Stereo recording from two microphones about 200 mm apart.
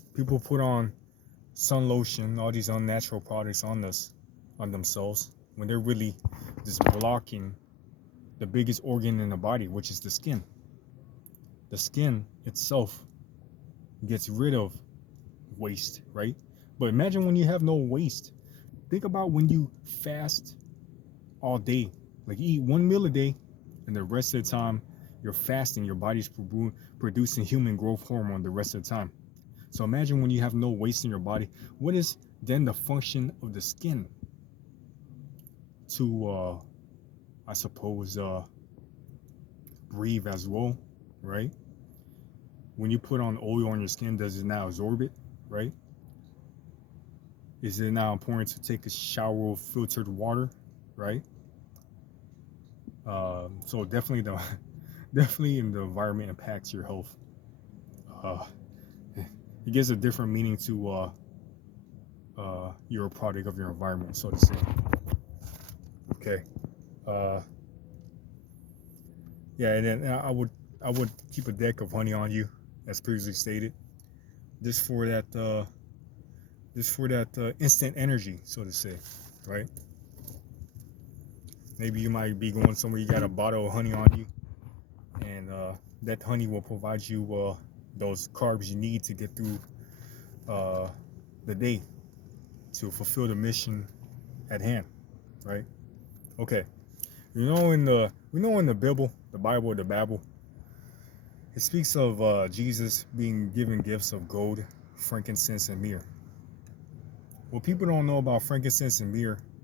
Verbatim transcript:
People put on sun lotion, all these unnatural products on us, on themselves, when they're really just blocking the biggest organ in the body, which is the skin. The skin itself gets rid of waste, right? But imagine when you have no waste. Think about when you fast all day, like you eat one meal a day, and the rest of the time you're fasting, your body's producing human growth hormone the rest of the time. So imagine when you have no waste in your body, what is then the function of the skin? To, uh, I suppose, uh, breathe as well, right? When you put on oil on your skin, does it now absorb it, right? Is it now important to take a shower of filtered water, right? Uh, so definitely the, definitely in the environment impacts your health. Uh, It gives a different meaning to uh, uh, you're a product of your environment, so to say. Okay. Uh, yeah, and then I would I would keep a deck of honey on you, as previously stated, just for that uh, just for that uh, instant energy, so to say, right? Maybe you might be going somewhere, you got a bottle of honey on you, and uh, that honey will provide you Uh, those carbs you need to get through uh, the day to fulfill the mission at hand, right? Okay, you know in the we know in the Bible, the Bible, the Bible, it speaks of uh, Jesus being given gifts of gold, frankincense, and myrrh. What people don't know about frankincense and myrrh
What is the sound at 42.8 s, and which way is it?
Speech, 25° right (ahead or behind).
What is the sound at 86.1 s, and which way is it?
Speech, 35° right (ahead or behind).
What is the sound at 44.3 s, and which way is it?
Speech, 25° right (ahead or behind).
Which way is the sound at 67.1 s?
50° right (ahead or behind).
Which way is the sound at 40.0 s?
20° right (ahead or behind).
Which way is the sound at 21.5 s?
20° right (ahead or behind).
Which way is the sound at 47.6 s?
25° right (ahead or behind).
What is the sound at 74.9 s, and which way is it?
Speech, 45° right (ahead or behind).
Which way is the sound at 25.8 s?
20° right (ahead or behind).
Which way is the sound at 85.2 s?
35° right (ahead or behind).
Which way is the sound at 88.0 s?
35° right (ahead or behind).